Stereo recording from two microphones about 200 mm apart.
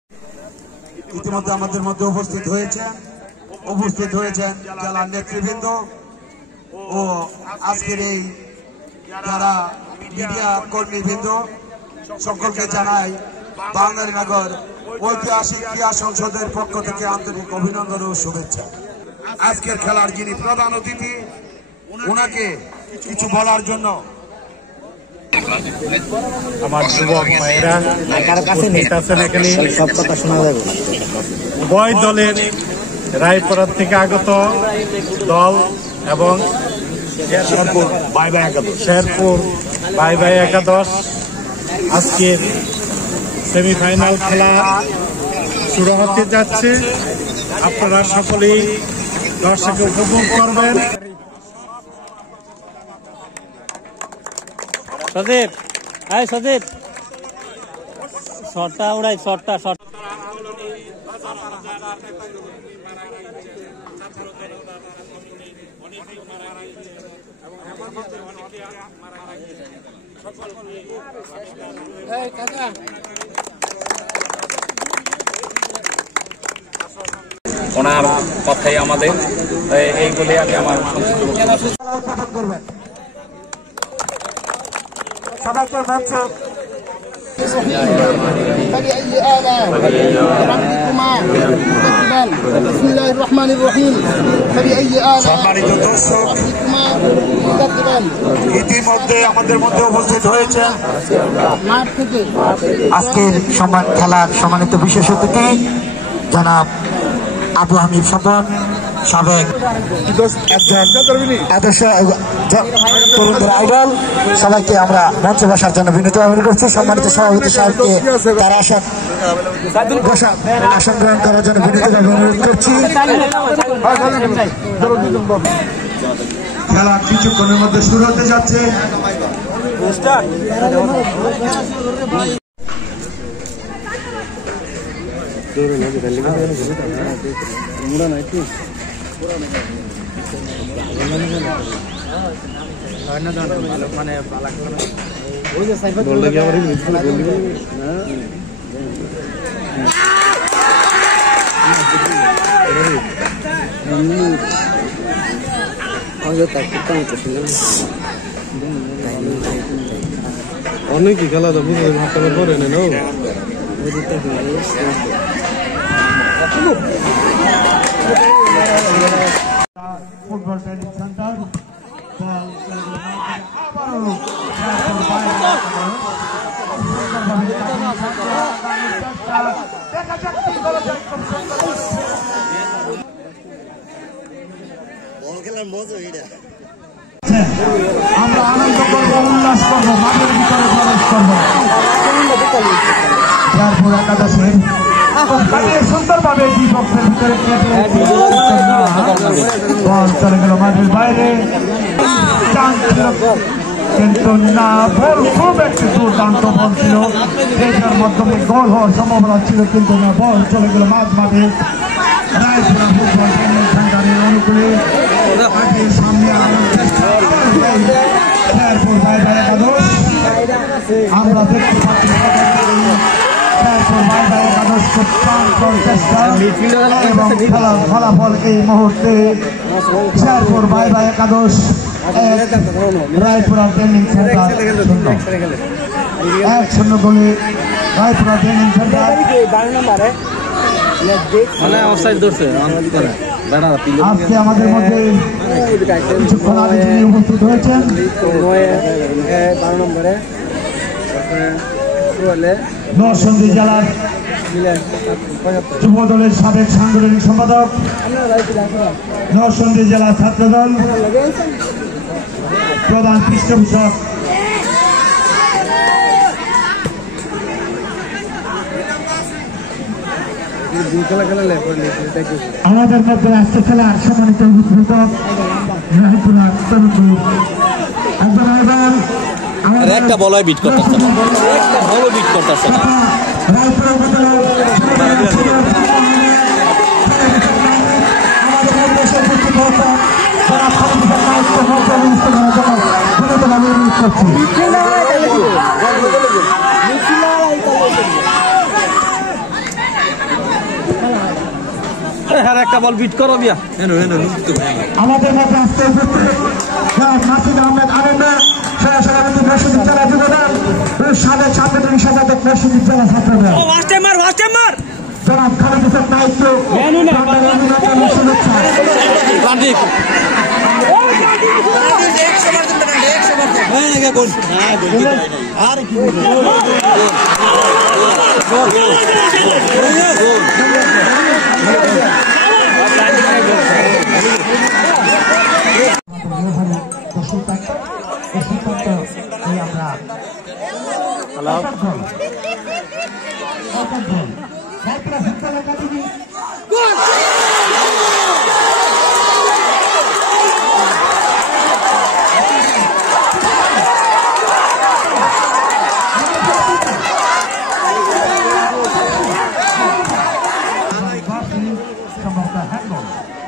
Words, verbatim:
ইতিমধ্যে আমাদের মধ্যে উপস্থিত হয়েছেন উপস্থিত হয়েছেন জেলার নেতৃবৃন্দ ও আজকের এই যারা মিডিয়া কর্মীবৃন্দ সকলকে জানাই বাঙালিনগর ঐতিহাসিক ক্রীড়া সংসদের পক্ষ থেকে আন্তরিক অভিনন্দন ও শুভেচ্ছা। আজকের খেলার যিনি প্রধান অতিথি ওনাকে কিছু বলার জন্য আমার যুবক ভাইয়েরা এখানে উভয় দলের রায়পুরা থেকে আগত দল এবং শেরপুর বাই বাই একাদশ শেরপুর বাই বাই একাদশ আজকের সেমিফাইনাল খেলা শুরু হতে যাচ্ছে। আপনারা সকলেই দর্শকে উপভোগ করবেন। সজীব হ্যাঁ সজীব শটটা উড়াই শটটা শট ওনার কথাই আমাদের এই বলে আমি আমার সবাইকে বলছি সম্মানিত দর্শক, ইতিমধ্যে আমাদের মধ্যে উপস্থিত হয়েছে আজকের সম্মান খেলার সম্মানিত বিশেষ অতিথি জনাব আবু হামিদ স্বপন, সাবেক আদর্শ তরুণদের আইডল। সবাইকে আমরা মঞ্চে বসার জন্য বিনীত আহ্বান করছি। সম্মানিত সভাপতি সাহেবকে তার আসন আসন গ্রহণ করার জন্য বিনীতভাবে অনুরোধ করছি। খেলা কিছুক্ষণের মধ্যে শুরু হতে যাচ্ছে। মানে অনেক খেলা তো বুঝে ভাবতে পারে না ফুটবল ট্রেনিং সেন্টার বল খেলার মজা এটা। আমরা আনন্দ করবো, উল্লাস করবো, মাঠের ভিতরে প্রবেশ করবো। শেরপুর একাদশের সুন্দরভাবে দুই বক্সের ভিতরে বল চলে গেল মাঠের বাইরে, কিন্তু না, বল খুব একটি দুর্দান্ত বল ছিল, এটার মাধ্যমে গোল হওয়ার সম্ভাবনা ছিল, কিন্তু না, বল চলে গেল মাঝ মাঠে রায়পুরা ফুটবল সেন্টারের অনুকূলে। সামনে শেরপুর বাইরে একাদশ আমরা দেখতে পাচ্ছি, শেরপুর বাইরে একাদশ খুব প্রাণপণ চেষ্টা এবং খেলার ফলাফল এই মুহূর্তে শেরপুর বাইরে একাদশ রায়পুরা ট্রেনিং সেন্টার শূন্য, এক শূন্য গোলে রায়পুরা ট্রেনিং সেন্টার। আজকে আমাদের মধ্যে কিছুক্ষণ আগে যিনি উপস্থিত হয়েছেন নরসিংদী জেলার যুব দলের সাবেক সাংগঠনিক সম্পাদক, নরসিংদী জেলা ছাত্রদল প্রধান পৃষ্ঠপোষক আমাদের মধ্যে আসতে খেলার সম্মানিত উদ্বোধক রায়পুরা তরুণ একটা বলয় বিট করতেছে, একটা ভালো বিট করতেছে রায়পুরা একটা বল বিট করো বিয়া। আমাদের মধ্যে আসতে নাসির আহমেদ আনন্দ সভাপতি নরসিংদী জেলা যুবদল, সাবেক সাংগঠনিক সম্পাদক নরসিংদী জেলা ছাত্রদল জনাব খালেদ হোসেন নাইক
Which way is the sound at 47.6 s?
65° right (ahead or behind).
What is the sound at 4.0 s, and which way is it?
A man's voice, 15° right (ahead or behind).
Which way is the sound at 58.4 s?
15° right (ahead or behind).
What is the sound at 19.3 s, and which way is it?
A man's voice, 60° left (ahead or behind).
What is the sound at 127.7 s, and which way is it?
A man's voice, 60° right (ahead or behind).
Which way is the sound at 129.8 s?
20° left (ahead or behind).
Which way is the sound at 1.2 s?
20° right (ahead or behind).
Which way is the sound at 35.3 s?
5° right (ahead or behind).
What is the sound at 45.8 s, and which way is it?
Speech, 60° right (ahead or behind).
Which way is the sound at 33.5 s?
5° right (ahead or behind).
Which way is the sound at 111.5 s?
50° left (ahead or behind).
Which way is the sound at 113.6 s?
30° left (ahead or behind).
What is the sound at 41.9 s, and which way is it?
Speech, 15° right (ahead or behind).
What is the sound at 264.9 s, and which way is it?
Crowd, 55° left (ahead or behind).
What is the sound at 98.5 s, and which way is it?
A man's voice, 45° left (ahead or behind).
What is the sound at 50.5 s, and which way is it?
Speech, 15° right (ahead or behind).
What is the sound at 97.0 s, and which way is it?
Speech, 20° right (ahead or behind).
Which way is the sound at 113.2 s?
35° left (ahead or behind).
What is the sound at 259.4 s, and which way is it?
A man's voice, 40° right (ahead or behind).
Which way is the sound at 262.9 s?
45° right (ahead or behind).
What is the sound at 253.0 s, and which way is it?
A man's voice, 30° right (ahead or behind).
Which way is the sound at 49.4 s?
55° right (ahead or behind).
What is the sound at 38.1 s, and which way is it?
A man's voice, 35° left (ahead or behind).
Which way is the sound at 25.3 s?
25° left (ahead or behind).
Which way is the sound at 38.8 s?
20° left (ahead or behind).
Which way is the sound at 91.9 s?
50° right (ahead or behind).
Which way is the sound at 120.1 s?
55° right (ahead or behind).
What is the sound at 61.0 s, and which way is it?
Chatter, 25° right (ahead or behind).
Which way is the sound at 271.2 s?
55° left (ahead or behind).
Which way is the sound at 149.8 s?
60° left (ahead or behind).